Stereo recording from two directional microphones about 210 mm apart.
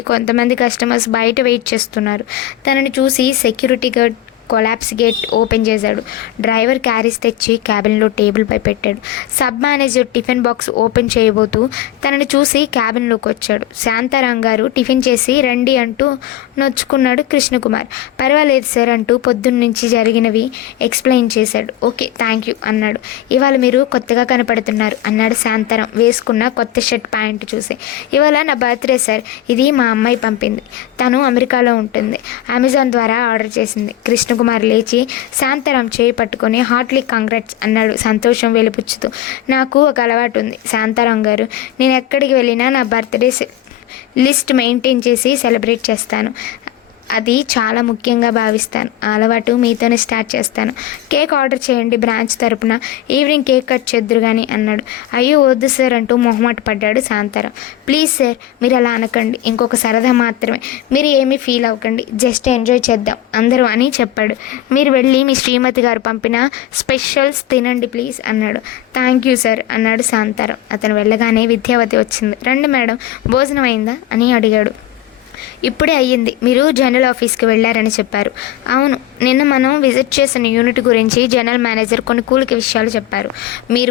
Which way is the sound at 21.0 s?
45° left (ahead or behind).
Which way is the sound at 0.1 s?
50° left (ahead or behind).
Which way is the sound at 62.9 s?
40° left (ahead or behind).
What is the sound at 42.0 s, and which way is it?
A woman's voice, 45° left (ahead or behind).